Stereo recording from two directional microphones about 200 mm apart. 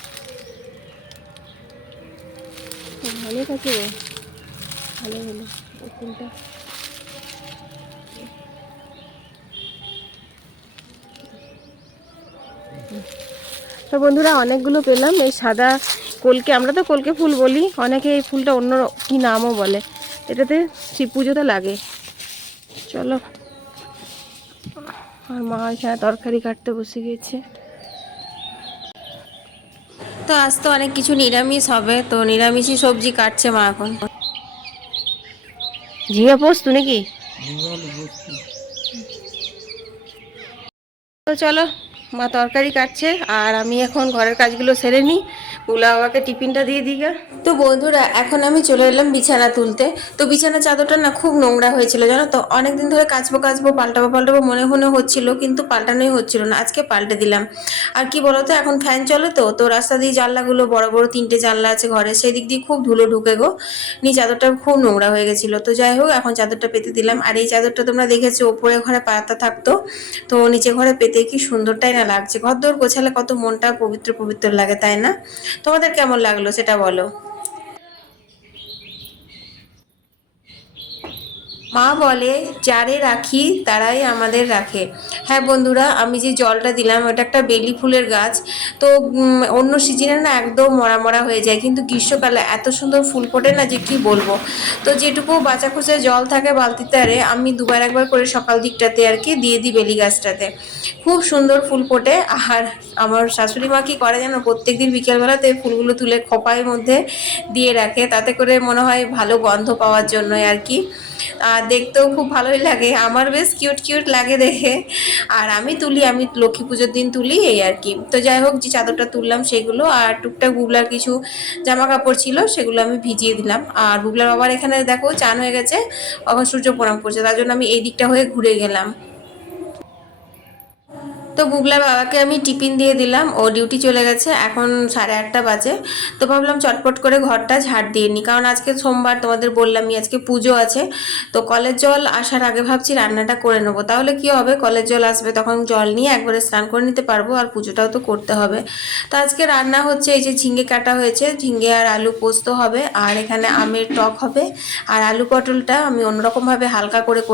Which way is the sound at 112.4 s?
25° left (ahead or behind).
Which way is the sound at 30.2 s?
30° left (ahead or behind).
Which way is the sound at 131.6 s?
30° left (ahead or behind).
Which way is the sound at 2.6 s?
5° left (ahead or behind).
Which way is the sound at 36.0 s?
5° left (ahead or behind).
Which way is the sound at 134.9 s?
25° left (ahead or behind).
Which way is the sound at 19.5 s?
20° right (ahead or behind).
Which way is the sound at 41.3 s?
5° left (ahead or behind).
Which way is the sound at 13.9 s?
15° left (ahead or behind).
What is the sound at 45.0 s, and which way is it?
Speech, 5° left (ahead or behind).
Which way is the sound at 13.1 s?
5° right (ahead or behind).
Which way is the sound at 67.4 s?
30° left (ahead or behind).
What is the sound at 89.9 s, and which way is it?
A woman's voice, 25° left (ahead or behind).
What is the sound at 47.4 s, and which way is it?
A woman's voice, 25° left (ahead or behind).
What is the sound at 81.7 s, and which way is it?
Speech, 25° left (ahead or behind).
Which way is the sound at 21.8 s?
40° left (ahead or behind).